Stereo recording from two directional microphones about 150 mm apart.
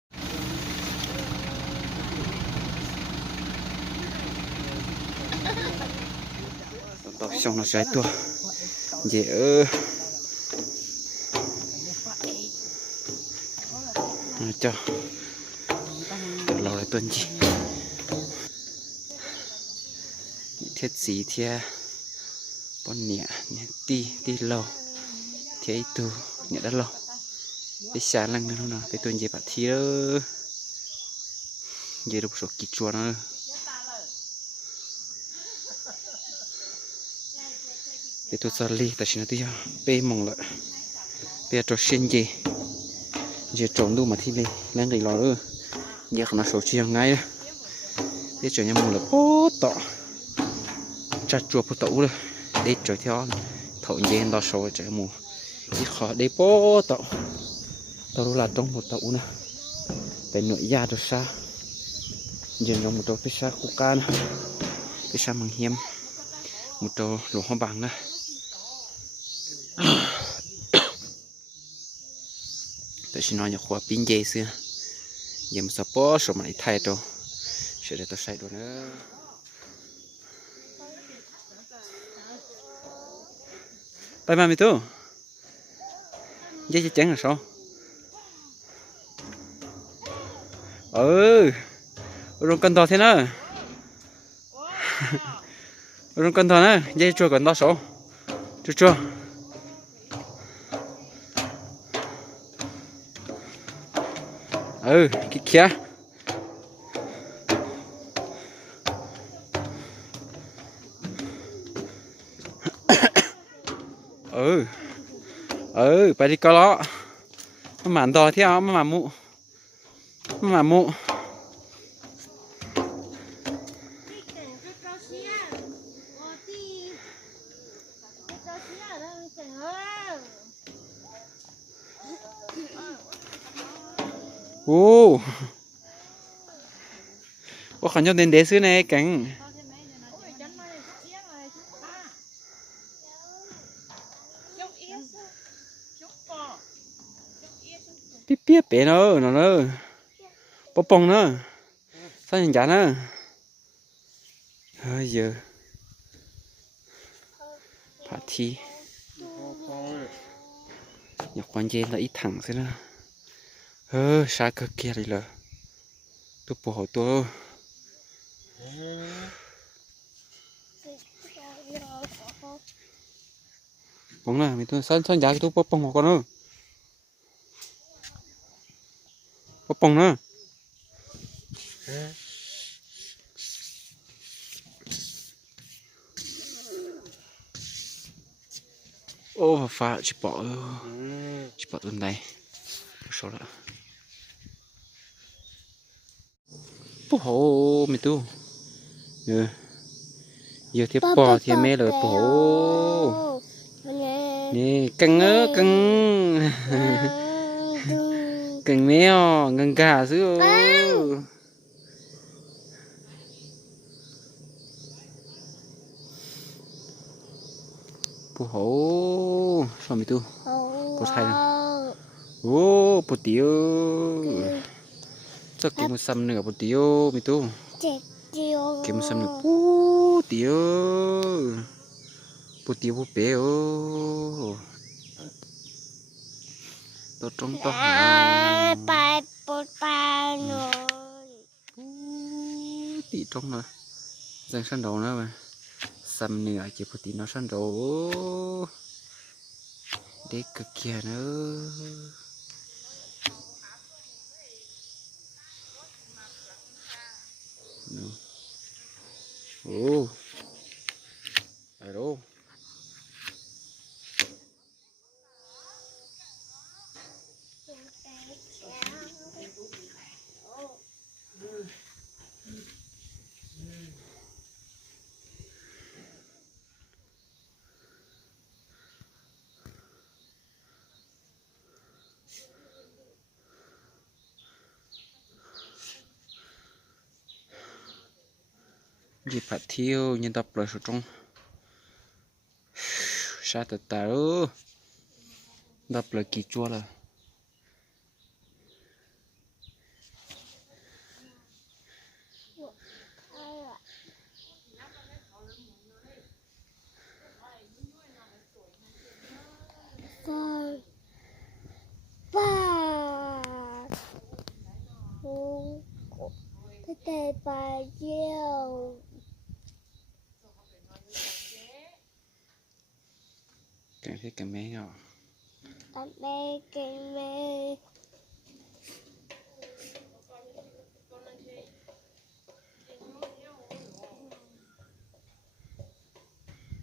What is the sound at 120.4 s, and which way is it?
Speech, centre (ahead or behind).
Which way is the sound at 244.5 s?
10° right (ahead or behind).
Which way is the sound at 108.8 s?
Centre (ahead or behind).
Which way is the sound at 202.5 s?
30° left (ahead or behind).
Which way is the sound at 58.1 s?
25° left (ahead or behind).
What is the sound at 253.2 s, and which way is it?
Speech, 15° left (ahead or behind).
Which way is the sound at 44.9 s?
20° right (ahead or behind).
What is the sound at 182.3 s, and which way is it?
Hiss, 35° right (ahead or behind).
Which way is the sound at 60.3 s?
25° left (ahead or behind).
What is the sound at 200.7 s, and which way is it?
Speech, 5° left (ahead or behind).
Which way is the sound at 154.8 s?
10° right (ahead or behind).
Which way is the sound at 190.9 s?
55° right (ahead or behind).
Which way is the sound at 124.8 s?
90° left.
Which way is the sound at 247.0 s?
15° right (ahead or behind).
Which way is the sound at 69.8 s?
Centre (ahead or behind).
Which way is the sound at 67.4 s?
Centre (ahead or behind).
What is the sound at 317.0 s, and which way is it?
Child singing, 20° left (ahead or behind).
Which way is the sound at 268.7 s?
45° left (ahead or behind).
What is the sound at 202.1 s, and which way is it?
Mantra, 30° left (ahead or behind).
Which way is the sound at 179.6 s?
5° right (ahead or behind).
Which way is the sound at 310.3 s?
30° left (ahead or behind).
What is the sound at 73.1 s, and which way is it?
Speech, centre (ahead or behind).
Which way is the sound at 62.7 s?
30° left (ahead or behind).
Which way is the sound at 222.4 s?
15° left (ahead or behind).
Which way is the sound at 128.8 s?
5° left (ahead or behind).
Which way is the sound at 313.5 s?
40° left (ahead or behind).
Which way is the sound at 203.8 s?
35° left (ahead or behind).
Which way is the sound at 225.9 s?
10° left (ahead or behind).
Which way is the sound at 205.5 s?
5° left (ahead or behind).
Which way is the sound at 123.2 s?
5° left (ahead or behind).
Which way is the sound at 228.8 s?
Centre (ahead or behind).